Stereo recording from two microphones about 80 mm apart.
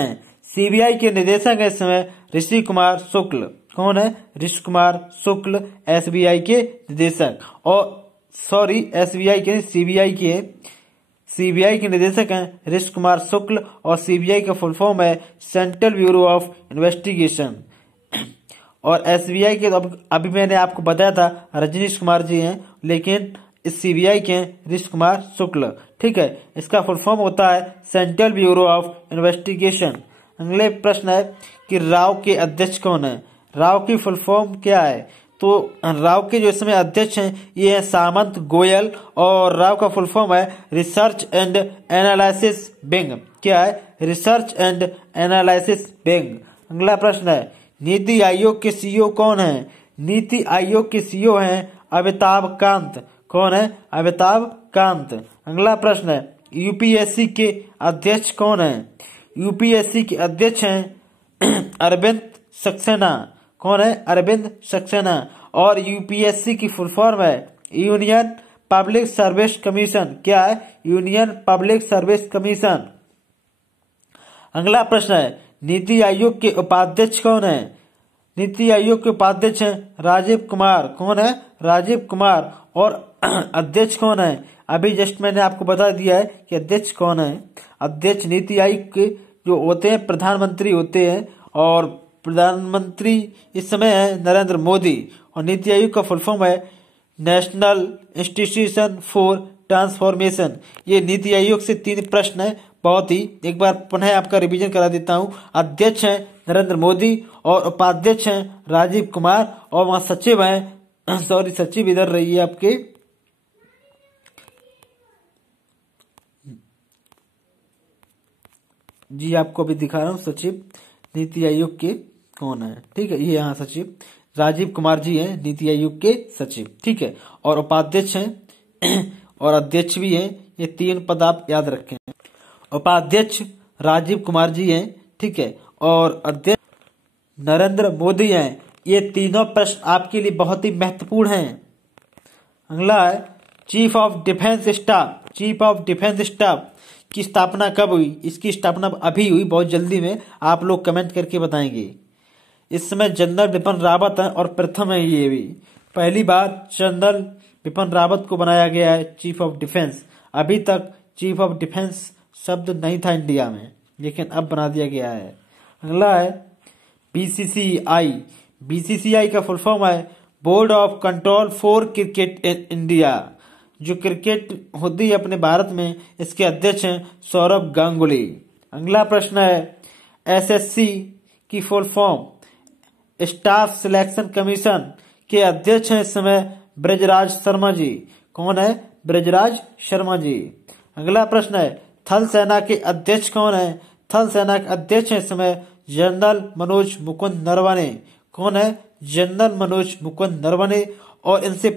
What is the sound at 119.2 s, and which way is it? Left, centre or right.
Speech, left.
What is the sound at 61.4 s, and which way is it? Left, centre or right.
Throat clearing, centre.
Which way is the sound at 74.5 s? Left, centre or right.
Left.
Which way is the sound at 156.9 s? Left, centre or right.
Centre.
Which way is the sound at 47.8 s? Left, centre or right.
Centre.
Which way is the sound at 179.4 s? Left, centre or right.
Left.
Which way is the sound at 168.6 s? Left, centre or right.
Centre.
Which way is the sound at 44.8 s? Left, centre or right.
Left.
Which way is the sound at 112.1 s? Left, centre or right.
Left.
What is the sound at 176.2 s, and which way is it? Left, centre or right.
Speech, centre.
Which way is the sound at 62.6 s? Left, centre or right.
Centre.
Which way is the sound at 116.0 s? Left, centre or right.
Left.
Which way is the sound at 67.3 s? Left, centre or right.
Left.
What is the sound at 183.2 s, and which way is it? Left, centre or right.
A man's voice, centre.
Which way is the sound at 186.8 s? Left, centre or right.
Centre.